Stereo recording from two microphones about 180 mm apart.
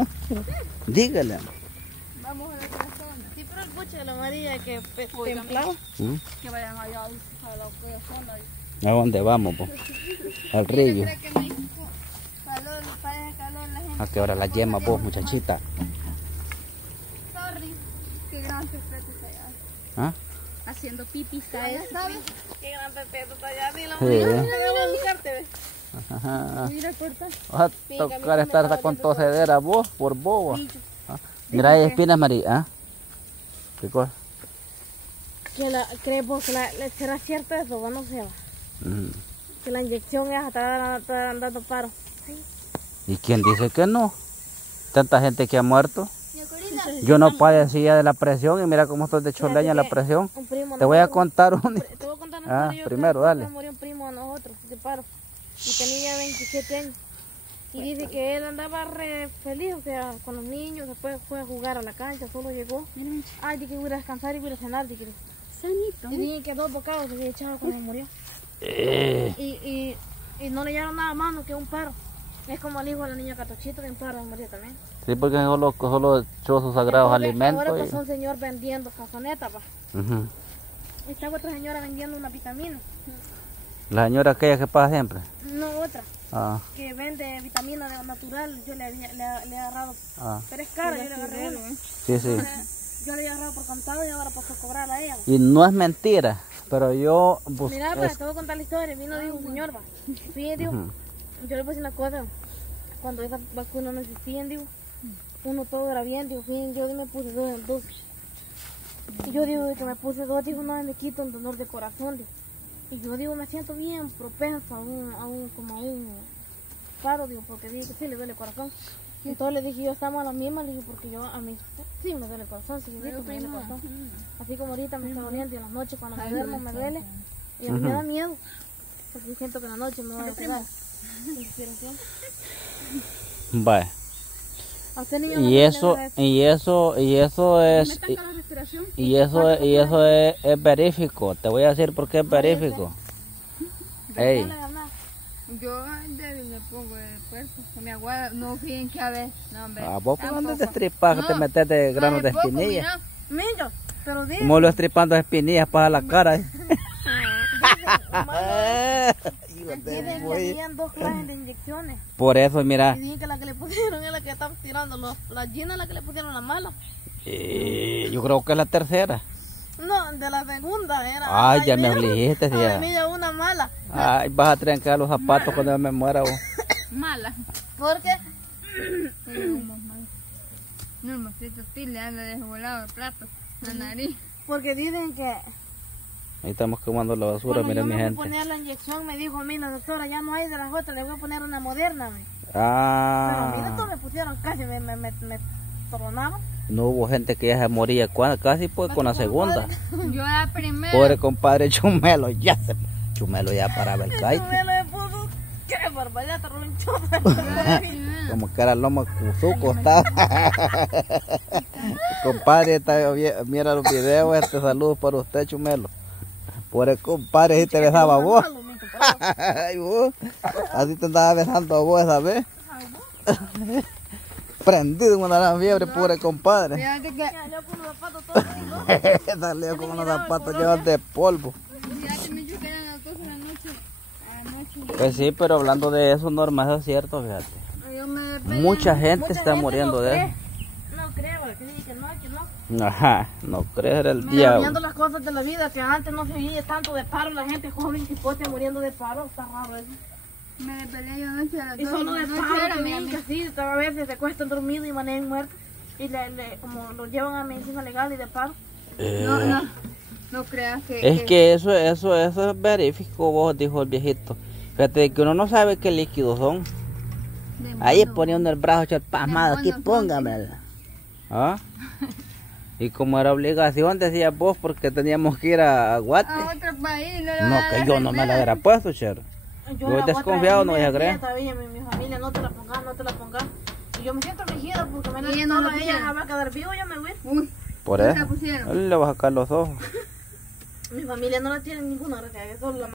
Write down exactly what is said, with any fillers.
Dígale. Vamos a la otra zona. Sí, pero el buche de la amarilla que templado. ¿Mm? Que vayan allá a la otra zona. ¿A dónde vamos, po? Al río. ¿A qué hora la yema vos, muchachita? Sorry. Qué gran pepeto está allá. ¿Ah? Haciendo pipi está eso. ¿Sabes? Qué gran pepeto está allá. Mira, mira, mira, buscarte. Ajá. Mira, corta. Vas a tocar estar hasta con tosedera vos, por boba. ¿Ah? Mira, hay espinas, María. ¿Ah? ¿Qué cosa? Que la, ¿crees vos que la, será cierto eso o no se va? Mm. Que la inyección es hasta dando paro. ¿Sí? ¿Y quién dice que no? Tanta gente que ha muerto. Yo no padecía de la presión y mira cómo estoy de choleña la presión. Te voy a contar un... Te voy a contar una ah, primero, dale. Murió un primo de nosotros de paro y tenía veintisiete años. Y dice que él andaba re feliz, o sea, con los niños, después fue a jugar a la cancha, solo llegó. Ay, dije que voy a descansar y voy a cenar, dije. Sanito. Y dije que dos bocados se había echado cuando murió. Eh. Y, y, y no le llevaron nada más que un paro. Es como el hijo de la niña Catochito, que un paro murió también. Sí, porque solo, solo echó sus sagrados entonces, alimentos. Ahora pasó y... un señor vendiendo cazonetas, pa. Uh-huh. Estaba otra señora vendiendo una vitamina. ¿La señora aquella que pasa siempre? No, otra. Ah. Que vende vitamina natural. Yo le, le, le he agarrado. Ah. Pero es caro, yo le agarré uno. Sí, sí. Yo le he agarrado por contado y ahora pasó a cobrar a ella. Y no es mentira, pero yo... Pues, mira, pues, es... te voy a contar la historia. Vino, dijo un señor, va. Sí, dijo, uh-huh. Yo le puse una cosa. Cuando esas vacunas no existían, digo, uno todo era bien, digo, fin, yo me puse dos en dos. Y yo digo que me puse dos, digo, no me quito un dolor de corazón, digo. Y yo digo, me siento bien propenso a un, a un, como a un paro, digo, porque digo que sí le duele el corazón. Y entonces le dije, yo estamos a la misma, le dije, porque yo a mí sí me duele el corazón, sí, me duele el corazón. Así como ahorita me está doliendo y en las noches cuando me duermo me duele. Y a mí me da miedo, porque siento que en la noche me va a pegar. Inspiración. Vale. Y eso, y eso, y eso es, y, y eso, y eso es, es verífico. Te voy a decir por qué es verífico. Ey. Yo débil me pongo el cuerpo, con mi agua, no fíjen que a ver, no hombre. ¿A vos por dónde te estripas que te metes de granos de espinillas? Mira, pero dime. ¿Cómo lo estripando espinillas para la cara? Dicen que habían dos clases de inyecciones. Por eso, mira. Y dicen que la que le pusieron es la que están tirando. Los, la Gina es la que le pusieron la mala. Eh, yo creo que es la tercera. No, de la segunda era. Ay, ay ya mira, me afligiste. A mí ya una mala. Ay, vas a trencar los zapatos mala. Cuando me muera vos. Mala. ¿Por qué? No, el mosquito le anda desvolado el plato, la nariz. Porque dicen que... Ahí estamos quemando la basura, miren mi gente. Cuando yo me voy a poner la inyección, me dijo a mí la doctora, ya no hay de las otras, le voy a poner una moderna. Me. Ah. Pero mira, todos me pusieron casi, me, me, me, me tronaban. No hubo gente que ya se moría casi pues con la segunda. Yo la primera. Pobre compadre Chumelo, ya se... Chumelo ya paraba el caite. Chumelo me puso, qué barbaridad, te roló un chope. Como que era lomo cuzuco, estaba. Compadre, está, mira los videos, este saludo para usted, Chumelo. Por el compadre, si te besaba a vos. Ay, vos. Así te andaba besando a vos esa vez. Prendido con una fiebre, pobre compadre. Fíjate que salió con los zapatos todos. Salió con unos zapatos llenos de polvo. Fíjate, me dijo que eran las dos de la noche. Pues sí, pero hablando de eso, Norma, eso es cierto, fíjate. Mucha gente está muriendo de eso. No creo, que sí, que no, que no. Ajá, no creer el diablo. Viendo las cosas de la vida, que antes no se veía tanto de paro, la gente joven y poste muriendo de paro, está raro eso. Me desvelé yo anoche a las dos. Y solo de paro, que, que así, a veces se cuestan dormidos y manejan muertos. Y le, le, como lo llevan a medicina legal y de paro. Eh, no, no, no creas que... Es que, que eso, eso, eso es verífico, vos, dijo el viejito. Fíjate que uno no sabe qué líquidos son. Ahí poniendo el brazo echar pasmado, aquí póngamela. ¿Ah? Y como era obligación, decía vos, porque teníamos que ir a Guate. A otro país, no, no que yo no me la hubiera puesto, Cher. Yo, yo he desconfiado, no voy a creer. Todavía, mi, mi familia, no te la pongas, no te la pongas. Y yo me siento afligida porque me la no a ella, va a quedar vivo, yo me voy. Uy, por eso, le vas a sacar los ojos. Mi familia no la tiene ninguna, gracias a eso.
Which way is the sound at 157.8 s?
5° left (ahead or behind).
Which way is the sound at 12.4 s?
10° left (ahead or behind).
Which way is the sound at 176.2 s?
20° left (ahead or behind).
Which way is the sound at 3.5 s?
90° left.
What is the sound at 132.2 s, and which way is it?
Hiss, 10° right (ahead or behind).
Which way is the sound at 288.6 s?
Centre (ahead or behind).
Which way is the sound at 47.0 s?
10° right (ahead or behind).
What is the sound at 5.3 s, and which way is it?
Speech, 50° left (ahead or behind).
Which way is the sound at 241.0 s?
60° left (ahead or behind).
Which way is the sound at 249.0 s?
15° left (ahead or behind).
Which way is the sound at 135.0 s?
15° left (ahead or behind).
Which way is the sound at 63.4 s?
10° right (ahead or behind).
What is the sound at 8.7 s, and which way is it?
Speech, 35° left (ahead or behind).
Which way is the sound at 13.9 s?
15° left (ahead or behind).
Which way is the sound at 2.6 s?
15° left (ahead or behind).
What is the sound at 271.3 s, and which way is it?
Speech, 10° left (ahead or behind).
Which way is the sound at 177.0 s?
5° right (ahead or behind).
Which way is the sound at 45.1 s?
Centre (ahead or behind).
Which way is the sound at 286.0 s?
5° left (ahead or behind).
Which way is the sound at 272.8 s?
Centre (ahead or behind).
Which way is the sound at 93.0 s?
15° left (ahead or behind).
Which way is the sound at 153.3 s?
15° left (ahead or behind).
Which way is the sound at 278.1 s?
Centre (ahead or behind).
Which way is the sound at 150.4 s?
15° left (ahead or behind).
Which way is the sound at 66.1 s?
25° right (ahead or behind).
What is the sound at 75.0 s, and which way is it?
Speech, 25° right (ahead or behind).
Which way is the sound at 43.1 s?
5° right (ahead or behind).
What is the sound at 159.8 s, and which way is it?
Speech, 15° left (ahead or behind).